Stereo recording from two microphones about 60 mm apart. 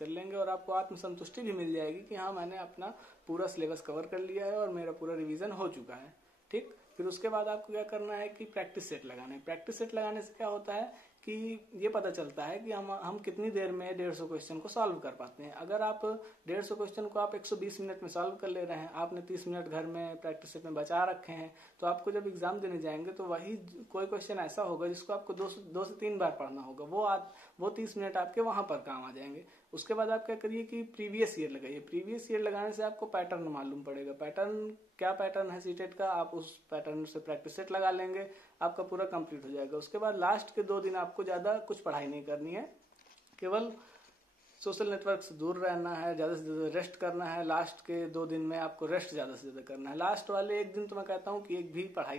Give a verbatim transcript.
कर लेंगे और आपको आत्मसंतुष्टि भी मिल जाएगी कि हाँ मैंने अपना पूरा सिलेबस कवर कर लिया है और मेरा पूरा रिवीजन हो चुका है। ठीक, फिर उसके बाद आपको क्या करना है कि प्रैक्टिस सेट लगाना है। प्रैक्टिस सेट लगाने से क्या होता है कि ये पता चलता है कि हम हम कितनी देर में डेढ़ सौ क्वेश्चन को सॉल्व कर पाते हैं। अगर आप डेढ़ सौ क्वेश्चन को आप एक सौ बीस मिनट में सॉल्व कर ले रहे हैं, आपने तीस मिनट घर में प्रैक्टिस सेट में बचा रखे हैं, तो आपको जब एग्जाम देने जाएंगे तो वही कोई क्वेश्चन ऐसा होगा जिसको आपको दो, दो से तीन बार पढ़ना होगा, वो आज वो तीस मिनट आपके वहां पर काम आ जाएंगे। उसके बाद आप क्या करिए कि प्रीवियस ईयर लगाइए। प्रीवियस ईयर लगाने से आपको पैटर्न मालूम पड़ेगा। पैटर्न क्या पैटर्न है सीटेट का, आप उस पैटर्न से प्रैक्टिस सेट लगा लेंगे, आपका पूरा कंप्लीट हो जाएगा। उसके बाद लास्ट के दो दिन आपको ज्यादा कुछ पढ़ाई नहीं करनी है, केवल सोशल नेटवर्क से दूर रहना है, ज्यादा से ज्यादा रेस्ट करना है। लास्ट के दो दिन में आपको रेस्ट ज्यादा से ज्यादा करना है। लास्ट वाले एक दिन तो मैं कहता हूँ कि एक भी पढ़ाई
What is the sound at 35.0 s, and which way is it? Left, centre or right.
Speech, right.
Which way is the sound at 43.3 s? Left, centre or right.
Centre.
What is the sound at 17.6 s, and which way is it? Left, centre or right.
Speech, right.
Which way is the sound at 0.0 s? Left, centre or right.
Right.